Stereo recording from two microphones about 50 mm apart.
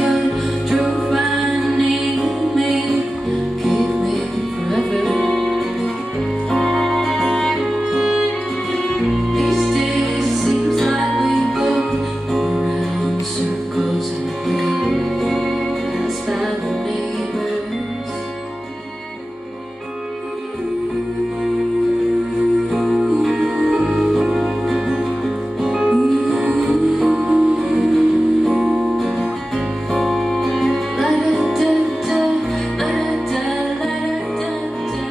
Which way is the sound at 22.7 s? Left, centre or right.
Centre.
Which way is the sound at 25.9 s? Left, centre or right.
Centre.